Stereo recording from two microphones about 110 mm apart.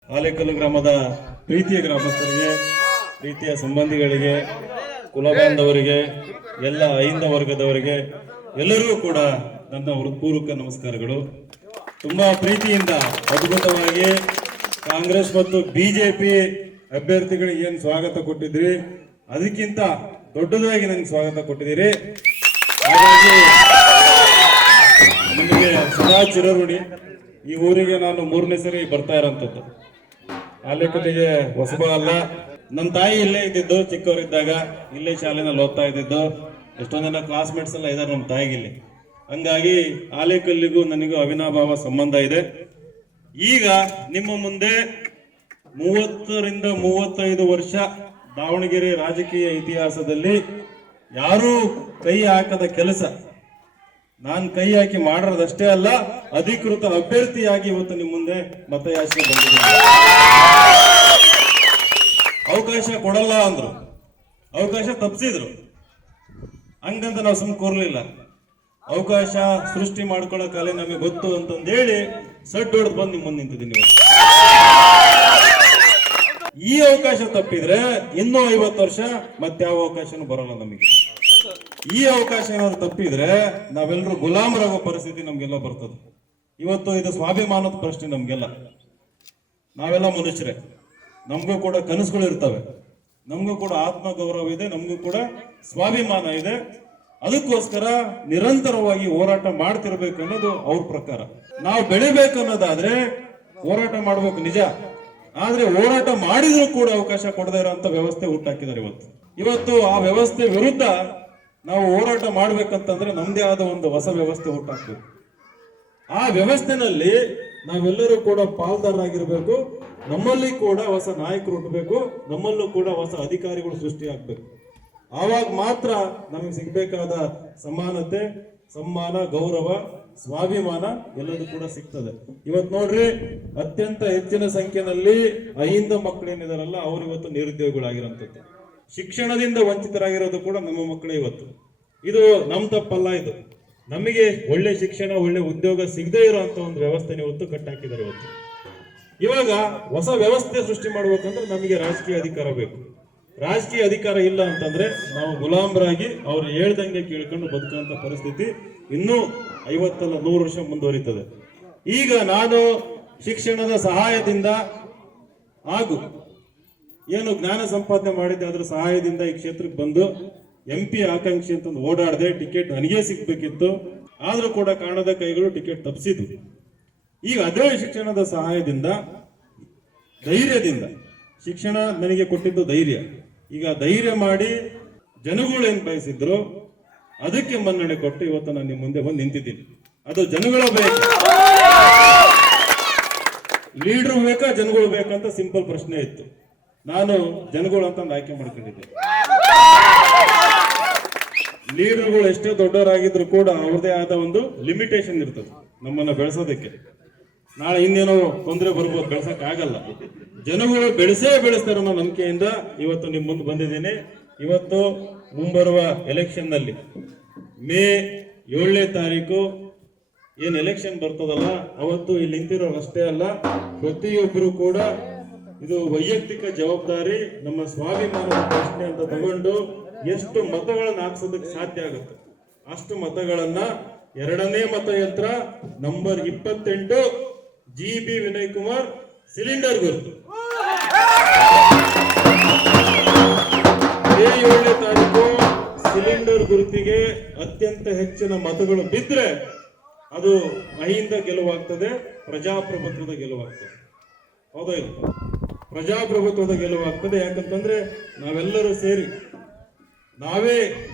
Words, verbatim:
ಆಲೇಕಲ್ಲು ಗ್ರಾಮದ ಪ್ರೀತಿಯ ಗ್ರಾಮಸ್ಥರಿಗೆ, ಪ್ರೀತಿಯ ಸಂಬಂಧಿಗಳಿಗೆ, ಕುಲಬಾಂಧವರಿಗೆ, ಎಲ್ಲ ಐಂದ ವರ್ಗದವರಿಗೆ ಎಲ್ಲರಿಗೂ ಕೂಡ ನನ್ನ ಹೃತ್ಪೂರ್ವಕ ನಮಸ್ಕಾರಗಳು. ತುಂಬಾ ಪ್ರೀತಿಯಿಂದ ಅದ್ಭುತವಾಗಿ ಕಾಂಗ್ರೆಸ್ ಮತ್ತು ಬಿಜೆಪಿ ಅಭ್ಯರ್ಥಿಗಳಿಗೆ ಏನು ಸ್ವಾಗತ ಕೊಟ್ಟಿದ್ರಿ, ಅದಕ್ಕಿಂತ ದೊಡ್ಡದಾಗಿ ನಂಗೆ ಸ್ವಾಗತ ಕೊಟ್ಟಿದ್ದೀರಿ. ಹಾಗಾಗಿ ನಿಮಗೆ ಸದಾ ಚಿರಋಣಿ. ಈ ಊರಿಗೆ ನಾನು ಮೂರನೇ ಸರಿ ಬರ್ತಾ ಇರೋಂಥದ್ದು. ಆಲೇಕಲ್ಲಿಗೆ ಹೊಸಬ ಅಲ್ಲ. ನನ್ನ ತಾಯಿ ಇಲ್ಲೇ ಇದ್ದಿದ್ದು, ಚಿಕ್ಕವರಿದ್ದಾಗ ಇಲ್ಲೇ ಶಾಲೆನಲ್ಲಿ ಓದ್ತಾ ಇದ್ದಿದ್ದು. ಎಷ್ಟೊಂದು ಜನ ಕ್ಲಾಸ್ಮೇಟ್ಸ್ ಎಲ್ಲ ಇದ್ದಾರೆ ನಮ್ಮ ತಾಯಿಗಿಲ್ಲಿ. ಹಂಗಾಗಿ ಆಲೇಕಲ್ಲಿಗೂ ನನಗೂ ಅವಿನಾಭಾವ ಸಂಬಂಧ ಇದೆ. ಈಗ ನಿಮ್ಮ ಮುಂದೆ ಮೂವತ್ತರಿಂದ ಮೂವತ್ತೈದು ವರ್ಷ ದಾವಣಗೆರೆ ರಾಜಕೀಯ ಇತಿಹಾಸದಲ್ಲಿ ಯಾರೂ ಕೈ ಹಾಕದ ಕೆಲಸ ನಾನು ಕೈ ಹಾಕಿ ಮಾಡೋದಷ್ಟೇ ಅಲ್ಲ, ಅಧಿಕೃತ ಅಭ್ಯರ್ಥಿಯಾಗಿ ಇವತ್ತು ನಿಮ್ಮ ಮುಂದೆ ಮತಯಾಚನೆ ಬಂದಿದ್ದೀನಿ. ಅವಕಾಶ ಕೊಡಲ್ಲ ಅಂದ್ರು, ಅವಕಾಶ ತಪ್ಪಿಸಿದ್ರು. ಹಂಗಂತ ನಾವು ಸುಮ್ಮನೆ ಕೂರ್ಲಿಲ್ಲ. ಅವಕಾಶ ಸೃಷ್ಟಿ ಮಾಡ್ಕೊಳ್ಳೋ ಕಾಲ ನಮಗೆ ಗೊತ್ತು ಅಂತಂದೇಳಿ ಸಡ್ಡು ಹೊಡೆದು ಬಂದು ನಿಮ್ಮ ಮುಂದೆ ನಿಂತಿದ್ದೀನಿ. ಈ ಅವಕಾಶ ತಪ್ಪಿದ್ರೆ ಇನ್ನೂ ಐವತ್ತು ವರ್ಷ ಮತ್ತೆ ಯಾವ ಅವಕಾಶನೂ ಬರಲ್ಲ ನಮಗೆ. ಈ ಅವಕಾಶ ಏನಾದ್ರು ತಪ್ಪಿದ್ರೆ ನಾವೆಲ್ಲರೂ ಗುಲಾಮರಾಗೋ ಪರಿಸ್ಥಿತಿ ನಮ್ಗೆಲ್ಲ ಬರ್ತದೆ. ಇವತ್ತು ಇದು ಸ್ವಾಭಿಮಾನದ ಪ್ರಶ್ನೆ. ನಮ್ಗೆಲ್ಲ ನಾವೆಲ್ಲ ಮನುಷ್ಯರೇ, ನಮಗೂ ಕೂಡ ಕನಸುಗಳು ಇರ್ತವೆ, ನಮಗೂ ಕೂಡ ಆತ್ಮಗೌರವ ಇದೆ, ನಮಗೂ ಕೂಡ ಸ್ವಾಭಿಮಾನ ಇದೆ. ಅದಕ್ಕೋಸ್ಕರ ನಿರಂತರವಾಗಿ ಹೋರಾಟ ಮಾಡ್ತಿರ್ಬೇಕು ಅನ್ನೋದು ಅವ್ರ ಪ್ರಕಾರ. ನಾವು ಬೆಳಿಬೇಕು ಅನ್ನೋದಾದ್ರೆ ಹೋರಾಟ ಮಾಡ್ಬೇಕು ನಿಜ, ಆದ್ರೆ ಹೋರಾಟ ಮಾಡಿದ್ರು ಕೂಡ ಅವಕಾಶ ಕೊಡದೇ ಇರೋಂಥ ವ್ಯವಸ್ಥೆ ಹುಟ್ಟಾಕಿದ್ದಾರೆ ಇವತ್ತು. ಇವತ್ತು ಆ ವ್ಯವಸ್ಥೆ ವಿರುದ್ಧ ನಾವು ಹೋರಾಟ ಮಾಡ್ಬೇಕಂತಂದ್ರೆ ನಮ್ದೇ ಆದ ಒಂದು ಹೊಸ ವ್ಯವಸ್ಥೆ ಹುಟ್ಟಾಕ್ಬೇಕು. ಆ ವ್ಯವಸ್ಥೆನಲ್ಲಿ ನಾವೆಲ್ಲರೂ ಕೂಡ ಪಾಲ್ದಾರರಾಗಿರ್ಬೇಕು. ನಮ್ಮಲ್ಲಿ ಕೂಡ ಹೊಸ ನಾಯಕರು ಹುಟ್ಟಬೇಕು, ನಮ್ಮಲ್ಲೂ ಕೂಡ ಹೊಸ ಅಧಿಕಾರಿಗಳು ಸೃಷ್ಟಿ ಆಗ್ಬೇಕು. ಆವಾಗ ಮಾತ್ರ ನಮಗೆ ಸಿಗ್ಬೇಕಾದ ಸಮಾನತೆ, ಸಮ್ಮಾನ, ಗೌರವ, ಸ್ವಾಭಿಮಾನ ಎಲ್ಲದೂ ಕೂಡ ಸಿಗ್ತದೆ. ಇವತ್ತು ನೋಡ್ರಿ, ಅತ್ಯಂತ ಹೆಚ್ಚಿನ ಸಂಖ್ಯೆಯಲ್ಲಿ ಅಹಿಂದ ಮಕ್ಕಳೇನಿದಾರಲ್ಲ ಅವ್ರು ಇವತ್ತು ನಿರುದ್ಯೋಗಿಗಳಾಗಿರೋಂಥದ್ದು. ಶಿಕ್ಷಣದಿಂದ ವಂಚಿತರಾಗಿರೋದು ಕೂಡ ನಮ್ಮ ಮಕ್ಕಳೇ ಇವತ್ತು. ಇದು ನಮ್ ತಪ್ಪಲ್ಲ. ಇದು ನಮಗೆ ಒಳ್ಳೆ ಶಿಕ್ಷಣ, ಒಳ್ಳೆ ಉದ್ಯೋಗ ಸಿಗದೇ ಇರೋಂಥ ಒಂದು ವ್ಯವಸ್ಥೆ ಇವತ್ತು ಕಟ್ಟಾಕಿದ್ದಾರೆ ಇವತ್ತು. ಇವಾಗ ಹೊಸ ವ್ಯವಸ್ಥೆ ಸೃಷ್ಟಿ ಮಾಡ್ಬೇಕಂದ್ರೆ ನಮಗೆ ರಾಜಕೀಯ ಅಧಿಕಾರ ಬೇಕು. ರಾಜಕೀಯ ಅಧಿಕಾರ ಇಲ್ಲ ಅಂತಂದ್ರೆ ನಾವು ಗುಲಾಮರಾಗಿ ಅವ್ರು ಹೇಳ್ದಂಗೆ ಕೇಳ್ಕೊಂಡು ಬದುಕುವಂತ ಪರಿಸ್ಥಿತಿ ಇನ್ನೂ ಐವತ್ತಲ್ಲ ನೂರು ವರ್ಷ ಮುಂದುವರಿತದೆ. ಈಗ ನಾನು ಶಿಕ್ಷಣದ ಸಹಾಯದಿಂದ ಹಾಗೂ ಏನು ಜ್ಞಾನ ಸಂಪಾದನೆ ಮಾಡಿದ್ದೆ ಅದರ ಸಹಾಯದಿಂದ ಈ ಕ್ಷೇತ್ರಕ್ಕೆ ಬಂದು ಎಂ ಪಿ ಆಕಾಂಕ್ಷಿ ಅಂತ ಓಡಾಡದೆ. ಟಿಕೆಟ್ ನನಗೆ ಸಿಗ್ಬೇಕಿತ್ತು, ಆದ್ರೂ ಕೂಡ ಕಾಣದ ಕೈಗಳು ಟಿಕೆಟ್ ತಪ್ಪಿಸಿದ್ವು. ಈಗ ಅದೇ ಶಿಕ್ಷಣದ ಸಹಾಯದಿಂದ, ಧೈರ್ಯದಿಂದ, ಶಿಕ್ಷಣ ನನಗೆ ಕೊಟ್ಟಿದ್ದು ಧೈರ್ಯ. ಈಗ ಧೈರ್ಯ ಮಾಡಿ ಜನಗಳು ಏನ್ ಬಯಸಿದ್ರು ಅದಕ್ಕೆ ಮನ್ನಣೆ ಕೊಟ್ಟು ಇವತ್ತು ನಾನು ನಿಮ್ಮ ಮುಂದೆ ಬಂದು ನಿಂತಿದ್ದೀನಿ. ಅದು ಜನಗಳ ಬೇಕು, ಲೀಡರ್ ಬೇಕಾ ಜನಗಳು ಬೇಕಂತ ಸಿಂಪಲ್ ಪ್ರಶ್ನೆ ಇತ್ತು. ನಾನು ಜನಗಳು ಅಂತ ಆಯ್ಕೆ ಮಾಡ್ಕೊಂಡಿದ್ದೆ. ಲೀಡರ್ಗಳು ಎಷ್ಟೇ ದೊಡ್ಡವರಾಗಿದ್ರು ಕೂಡ ಅವ್ರದೇ ಆದ ಒಂದು ಲಿಮಿಟೇಷನ್ ಇರ್ತದೆ ನಮ್ಮನ್ನ ಬೆಳೆಸೋದಕ್ಕೆ. ನಾಳೆ ಇನ್ನೇನೋ ತೊಂದರೆ ಬರ್ಬೋದು, ಬೆಳೆಸಕ್ ಆಗಲ್ಲ. ಜನಗಳು ಬೆಳೆಸೇ ಬೆಳೆಸ್ತಾರೆ ಅನ್ನೋ ನಂಬಿಕೆಯಿಂದ ಇವತ್ತು ನಿಮ್ ಮುಂದೆ ಬಂದಿದ್ದೀನಿ. ಇವತ್ತು ಮುಂಬರುವ ಎಲೆಕ್ಷನ್ ನಲ್ಲಿ ಮೇ ಏಳನೇ ತಾರೀಕು ಏನ್ ಎಲೆಕ್ಷನ್ ಬರ್ತದಲ್ಲ, ಅವತ್ತು ಇಲ್ಲಿ ನಿಂತಿರೋರು ಅಷ್ಟೇ ಅಲ್ಲ, ಪ್ರತಿಯೊಬ್ಬರು ಕೂಡ ಇದು ವೈಯಕ್ತಿಕ ಜವಾಬ್ದಾರಿ, ನಮ್ಮ ಸ್ವಾಭಿಮಾನದ ಪ್ರಶ್ನೆ ಅಂತ ತಗೊಂಡು ಎಷ್ಟು ಮತಗಳನ್ನ ಹಾಕ್ಸೋದಕ್ಕೆ ಸಾಧ್ಯ ಆಗುತ್ತೆ ಅಷ್ಟು ಮತಗಳನ್ನ ಎರಡನೇ ಮತಯಂತ್ರ ನಂಬರ್ ಇಪ್ಪತ್ತೆಂಟು G B Vinay Kumar cylinder ಗುರುತು ಮೇ ಏಳನೇ ತಾರೀಕು ಸಿಲಿಂಡರ್ ಗುರುತಿಗೆ ಅತ್ಯಂತ ಹೆಚ್ಚಿನ ಮತಗಳು ಬಿದ್ರೆ ಅದು ಅಹಿಂದ ಗೆಲುವಾಗ್ತದೆ, ಪ್ರಜಾಪ್ರಭುತ್ವದ ಗೆಲುವಾಗ್ತದೆ. ಹೌದಾ ಇಲ್ಲ? ಪ್ರಜಾಪ್ರಭುತ್ವದ ಗೆಲುವಾಗ್ತದೆ. ಯಾಕಂತಂದ್ರೆ ನಾವೆಲ್ಲರೂ ಸೇರಿ ನಾವೇ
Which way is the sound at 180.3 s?
25° right (ahead or behind).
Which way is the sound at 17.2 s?
35° left (ahead or behind).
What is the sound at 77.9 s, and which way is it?
A man's voice, 35° left (ahead or behind).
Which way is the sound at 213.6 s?
35° left (ahead or behind).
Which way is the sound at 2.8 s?
30° left (ahead or behind).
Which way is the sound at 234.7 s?
20° right (ahead or behind).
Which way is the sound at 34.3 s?
55° right (ahead or behind).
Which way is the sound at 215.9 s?
35° left (ahead or behind).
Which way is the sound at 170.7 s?
25° right (ahead or behind).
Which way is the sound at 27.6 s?
30° left (ahead or behind).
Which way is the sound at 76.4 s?
25° right (ahead or behind).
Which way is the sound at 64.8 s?
25° right (ahead or behind).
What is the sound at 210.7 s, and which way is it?
A man's voice, 35° left (ahead or behind).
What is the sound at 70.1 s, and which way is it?
A man's voice, 25° right (ahead or behind).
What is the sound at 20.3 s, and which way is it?
A man's voice, 35° left (ahead or behind).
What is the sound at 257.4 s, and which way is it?
A man's voice, 35° left (ahead or behind).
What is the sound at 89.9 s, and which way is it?
Speech, 25° right (ahead or behind).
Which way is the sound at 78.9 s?
35° left (ahead or behind).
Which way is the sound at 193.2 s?
20° right (ahead or behind).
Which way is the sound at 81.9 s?
25° right (ahead or behind).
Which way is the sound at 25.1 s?
25° left (ahead or behind).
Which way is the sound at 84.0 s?
35° left (ahead or behind).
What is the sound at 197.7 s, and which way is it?
A man's voice, 35° left (ahead or behind).